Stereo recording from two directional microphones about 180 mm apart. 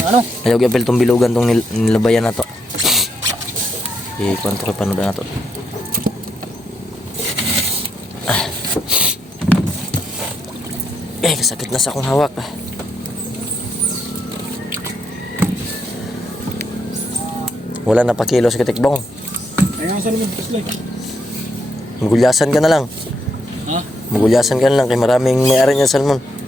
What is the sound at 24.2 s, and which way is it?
Speech, centre (ahead or behind).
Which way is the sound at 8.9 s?
5° right (ahead or behind).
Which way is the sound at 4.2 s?
5° left (ahead or behind).